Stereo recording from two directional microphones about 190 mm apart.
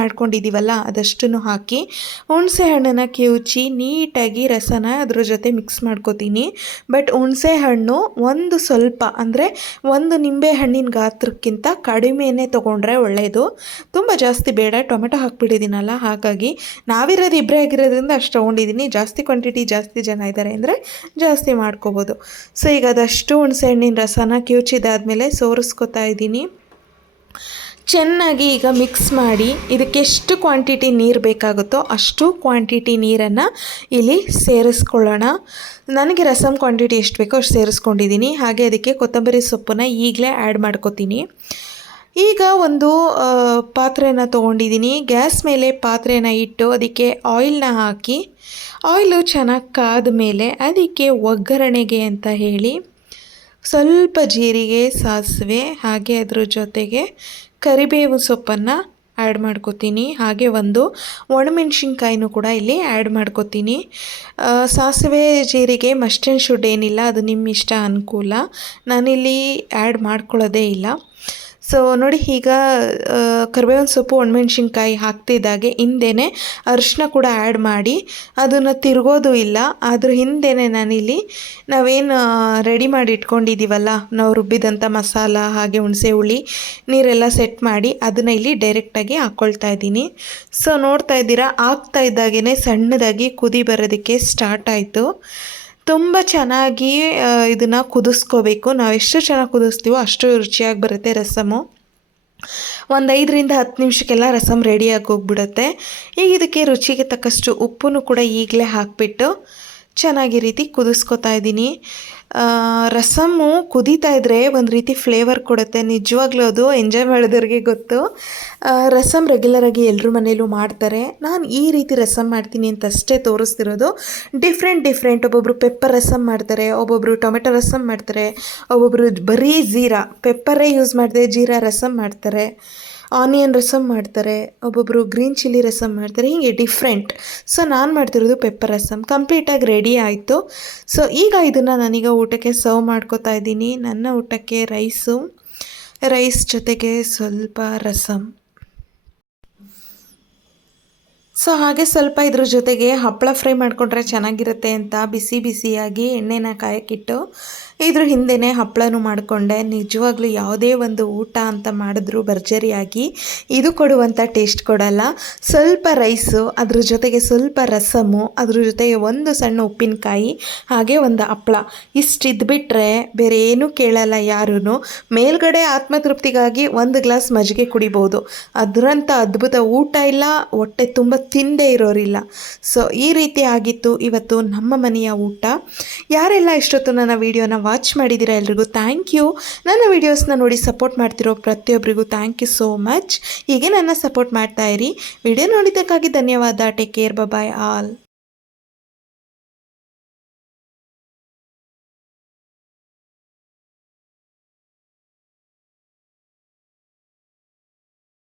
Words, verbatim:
ಮಾಡ್ಕೊಂಡಿದ್ದೀವಲ್ಲ ಅದಷ್ಟನ್ನು ಹಾಕಿ ಹುಣಸೆ ಹಣ್ಣನ್ನು ಕಿವುಚಿ ನೀಟಾಗಿ ರಸನ ಅದ್ರ ಜೊತೆ ಮಿಕ್ಸ್ ಮಾಡ್ಕೋತೀನಿ. ಬಟ್ ಹುಣಸೆ ಹಣ್ಣು ಒಂದು ಸ್ವಲ್ಪ ಅಂದರೆ ಒಂದು ನಿಂಬೆ ಹಣ್ಣಿನ ಗಾತ್ರಕ್ಕಿಂತ ಕಡಿಮೆನೇ ತೊಗೊಂಡ್ರೆ ಒಳ್ಳೆಯದು. ತುಂಬ ಜಾಸ್ತಿ ಬೇಡ, ಟೊಮೆಟೊ ಹಾಕ್ಬಿಟ್ಟಿದ್ದೀನಲ್ಲ ಹಾಗಾಗಿ. ನಾವಿರೋದು ಇಬ್ಬರೇ ಆಗಿರೋದ್ರಿಂದ ಅಷ್ಟು ತೊಗೊಂಡಿದ್ದೀನಿ. ಜಾಸ್ತಿ ಕ್ವಾಂಟಿಟಿ ಜಾಸ್ತಿ ಜನ ಇದ್ದಾರೆ ಅಂದರೆ ಜಾಸ್ತಿ ಮಾಡ್ಕೋಬೋದು. ಸೊ ಈಗ ಅದಷ್ಟು ಹುಣಸೆ ಹಣ್ಣಿನ ರಸನ ಕಿವುಚಿದಾದ್ಮೇಲೆ ಸೋರಿಸ್ಕೊತಾ ಇದ್ದೀನಿ. ಚೆನ್ನಾಗಿ ಈಗ ಮಿಕ್ಸ್ ಮಾಡಿ ಇದಕ್ಕೆ ಎಷ್ಟು ಕ್ವಾಂಟಿಟಿ ನೀರು ಬೇಕಾಗುತ್ತೋ ಅಷ್ಟು ಕ್ವಾಂಟಿಟಿ ನೀರನ್ನು ಇಲ್ಲಿ ಸೇರಿಸ್ಕೊಳ್ಳೋಣ. ನನಗೆ ರಸಮ್ ಕ್ವಾಂಟಿಟಿ ಎಷ್ಟು ಬೇಕೋ ಅಷ್ಟು ಸೇರಿಸ್ಕೊಂಡಿದ್ದೀನಿ. ಹಾಗೆ ಅದಕ್ಕೆ ಕೊತ್ತಂಬರಿ ಸೊಪ್ಪನ್ನು ಈಗಲೇ ಆ್ಯಡ್ ಮಾಡ್ಕೋತೀನಿ. ಈಗ ಒಂದು ಪಾತ್ರೆನ ತೊಗೊಂಡಿದ್ದೀನಿ. ಗ್ಯಾಸ್ ಮೇಲೆ ಪಾತ್ರೆನ ಇಟ್ಟು ಅದಕ್ಕೆ ಆಯಿಲ್ನ ಹಾಕಿ ಆಯಿಲು ಚೆನ್ನಾಗಿ ಕಾದ ಮೇಲೆ ಅದಕ್ಕೆ ಒಗ್ಗರಣೆಗೆ ಅಂತ ಹೇಳಿ ಸ್ವಲ್ಪ ಜೀರಿಗೆ, ಸಾಸಿವೆ ಹಾಗೆ ಅದ್ರ ಜೊತೆಗೆ ಕರಿಬೇವು ಸೊಪ್ಪನ್ನು ಆ್ಯಡ್ ಮಾಡ್ಕೋತೀನಿ. ಹಾಗೆ ಒಂದು ಒಣಮೆಣ್ಸಿನ್ಕಾಯಿನೂ ಕೂಡ ಇಲ್ಲಿ ಆ್ಯಡ್ ಮಾಡ್ಕೋತೀನಿ. ಸಾಸಿವೆ ಜೀರಿಗೆ ಮಸ್ಟ್ ಆ್ಯಂಡ್ ಶುಡ್ ಏನಿಲ್ಲ, ಅದು ನಿಮ್ಮ ಇಷ್ಟ ಅನುಕೂಲ. ನಾನಿಲ್ಲಿ ಆ್ಯಡ್ ಮಾಡ್ಕೊಳ್ಳೋದೇ ಇಲ್ಲ. ಸೊ ನೋಡಿ, ಈಗ ಕರಿಬೇವಿನ ಸೊಪ್ಪು ಒಣಮೆಣ್ಸಿನ್ಕಾಯಿ ಹಾಕ್ತಿದ್ದಾಗೆ ಹಿಂದೆಯೇ ಅರಿಶಿನ ಕೂಡ ಆ್ಯಡ್ ಮಾಡಿ ಅದನ್ನು ತಿರುಗೋದು ಇಲ್ಲ. ಅದ್ರ ಹಿಂದೆಯೇ ನಾನಿಲ್ಲಿ ನಾವೇನು ರೆಡಿ ಮಾಡಿ ಇಟ್ಕೊಂಡಿದ್ದೀವಲ್ಲ, ನಾವು ರುಬ್ಬಿದಂಥ ಮಸಾಲ ಹಾಗೆ ಹುಣಸೆ ಹುಳಿ ನೀರೆಲ್ಲ ಸೆಟ್ ಮಾಡಿ ಅದನ್ನು ಇಲ್ಲಿ ಡೈರೆಕ್ಟಾಗಿ ಹಾಕ್ಕೊಳ್ತಾ ಇದ್ದೀನಿ. ಸೊ ನೋಡ್ತಾ ಇದ್ದೀರಾ, ಹಾಕ್ತಾ ಇದ್ದಾಗೇ ಸಣ್ಣದಾಗಿ ಕುದಿ ಬರೋದಕ್ಕೆ ಸ್ಟಾರ್ಟ್ ಆಯಿತು. ತುಂಬ ಚೆನ್ನಾಗಿ ಇದನ್ನು ಕುದಿಸ್ಕೋಬೇಕು. ನಾವು ಎಷ್ಟು ಚೆನ್ನಾಗಿ ಕುದಿಸ್ತೀವೋ ಅಷ್ಟು ರುಚಿಯಾಗಿ ಬರುತ್ತೆ ರಸಮು. ಒಂದು ಐದರಿಂದ ಹತ್ತು ನಿಮಿಷಕ್ಕೆಲ್ಲ ರಸಮ್ ರೆಡಿಯಾಗಿ ಹೋಗ್ಬಿಡುತ್ತೆ. ಈಗ ಇದಕ್ಕೆ ರುಚಿಗೆ ತಕ್ಕಷ್ಟು ಉಪ್ಪನ್ನು ಕೂಡ ಈಗಲೇ ಹಾಕಿಬಿಟ್ಟು ಚೆನ್ನಾಗಿ ರೀತಿ ಕುದಿಸ್ಕೊತಾ ಇದ್ದೀನಿ. ರಸಮ್ಮು ಕುದೀತಾ ಇದ್ದರೆ ಒಂದು ರೀತಿ ಫ್ಲೇವರ್ ಕೊಡುತ್ತೆ. ನಿಜವಾಗ್ಲೂ ಅದು ಎಂಜಾಯ್ ಮಾಡೋದವ್ರಿಗೆ ಗೊತ್ತು. ರಸಮ್ ರೆಗ್ಯುಲರಾಗಿ ಎಲ್ಲರ ಮನೇಲೂ ಮಾಡ್ತಾರೆ. ನಾನು ಈ ರೀತಿ ರಸಮ್ ಮಾಡ್ತೀನಿ ಅಂತ ಅಷ್ಟೇ ತೋರಿಸ್ತಿರೋದು. ಡಿಫ್ರೆಂಟ್ ಡಿಫ್ರೆಂಟ್ ಒಬ್ಬೊಬ್ಬರು ಪೆಪ್ಪರ್ ರಸಮ್ ಮಾಡ್ತಾರೆ, ಒಬ್ಬೊಬ್ಬರು ಟೊಮೆಟೊ ರಸಮ್ ಮಾಡ್ತಾರೆ, ಒಬ್ಬೊಬ್ಬರು ಬರೀ ಜೀರಾ ಪೆಪ್ಪರೇ ಯೂಸ್ ಮಾಡದೆ ಜೀರಾ ರಸಮ್ ಮಾಡ್ತಾರೆ, ಆನಿಯನ್ ರಸಮ್ ಮಾಡ್ತಾರೆ, ಒಬ್ಬೊಬ್ಬರು ಗ್ರೀನ್ ಚಿಲ್ಲಿ ರಸಮ್ ಮಾಡ್ತಾರೆ, ಹೀಗೆ ಡಿಫ್ರೆಂಟ್. ಸೊ ನಾನು ಮಾಡ್ತಿರೋದು ಪೆಪ್ಪರ್ ರಸಮ್. ಕಂಪ್ಲೀಟಾಗಿ ರೆಡಿ ಆಯಿತು. ಸೊ ಈಗ ಇದನ್ನು ನಾನೀಗ ಊಟಕ್ಕೆ ಸರ್ವ್ ಮಾಡ್ಕೋತಾ ಇದ್ದೀನಿ. ನನ್ನ ಊಟಕ್ಕೆ ರೈಸು, ರೈಸ್ ಜೊತೆಗೆ ಸ್ವಲ್ಪ ರಸಮ್. ಸೊ ಹಾಗೆ ಸ್ವಲ್ಪ ಇದ್ರ ಜೊತೆಗೆ ಹಪ್ಪಳ ಫ್ರೈ ಮಾಡಿಕೊಂಡ್ರೆ ಚೆನ್ನಾಗಿರುತ್ತೆ ಅಂತ ಬಿಸಿ ಬಿಸಿಯಾಗಿ ಎಣ್ಣೆನ ಕಾಯಕ್ಕಿಟ್ಟು ಇದ್ರ ಹಿಂದೆಯೇ ಹಪ್ಪಳನೂ ಮಾಡಿಕೊಂಡೆ. ನಿಜವಾಗ್ಲೂ ಯಾವುದೇ ಒಂದು ಊಟ ಅಂತ ಮಾಡಿದ್ರು ಭರ್ಜರಿಯಾಗಿ ಇದು ಕೊಡುವಂಥ ಟೇಸ್ಟ್ ಕೊಡಲ್ಲ. ಸ್ವಲ್ಪ ರೈಸು, ಅದ್ರ ಜೊತೆಗೆ ಸ್ವಲ್ಪ ರಸಮು, ಅದ್ರ ಜೊತೆಗೆ ಒಂದು ಸಣ್ಣ ಉಪ್ಪಿನಕಾಯಿ ಹಾಗೆ ಒಂದು ಹಪ್ಪಳ, ಇಷ್ಟಿದ್ಬಿಟ್ರೆ ಬೇರೆ ಏನೂ ಕೇಳಲ್ಲ ಯಾರೂ. ಮೇಲ್ಗಡೆ ಆತ್ಮತೃಪ್ತಿಗಾಗಿ ಒಂದು ಗ್ಲಾಸ್ ಮಜ್ಜಿಗೆ ಕುಡಿಬೋದು. ಅದರಂಥ ಅದ್ಭುತ ಊಟ ಇಲ್ಲ, ಹೊಟ್ಟೆ ತುಂಬ ತಿಂದೇ ಇರೋರಿಲ್ಲ. ಸೊ ಈ ರೀತಿ ಆಗಿತ್ತು ಇವತ್ತು ನಮ್ಮ ಮನೆಯ ಊಟ. ಯಾರೆಲ್ಲ ಇಷ್ಟೊತ್ತು ನನ್ನ ವೀಡಿಯೋನ ವಾಚ್ ಮಾಡಿದ್ದೀರಾ ಎಲ್ರಿಗೂ ಥ್ಯಾಂಕ್ ಯು. ನನ್ನ ವೀಡಿಯೋಸ್ನ ನೋಡಿ ಸಪೋರ್ಟ್ ಮಾಡ್ತಿರೋ ಪ್ರತಿಯೊಬ್ಬರಿಗೂ ಥ್ಯಾಂಕ್ ಯು ಸೋ ಮಚ್. ಹೀಗೆ ನನ್ನ ಸಪೋರ್ಟ್ ಮಾಡ್ತಾ ಇರಿ. ವಿಡಿಯೋ ನೋಡಿದ್ದಕ್ಕಾಗಿ ಧನ್ಯವಾದ. ಟೇಕ್ ಕೇರ್, ಬಾಯ್ ಆಲ್.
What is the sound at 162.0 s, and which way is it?
Speech, 20° right (ahead or behind).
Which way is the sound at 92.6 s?
10° right (ahead or behind).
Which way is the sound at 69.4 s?
20° right (ahead or behind).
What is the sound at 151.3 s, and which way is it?
A woman's voice, 25° right (ahead or behind).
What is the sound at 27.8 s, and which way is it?
A woman's voice, 25° right (ahead or behind).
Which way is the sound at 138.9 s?
20° right (ahead or behind).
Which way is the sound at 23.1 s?
15° right (ahead or behind).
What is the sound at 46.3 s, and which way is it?
A woman's voice, 20° right (ahead or behind).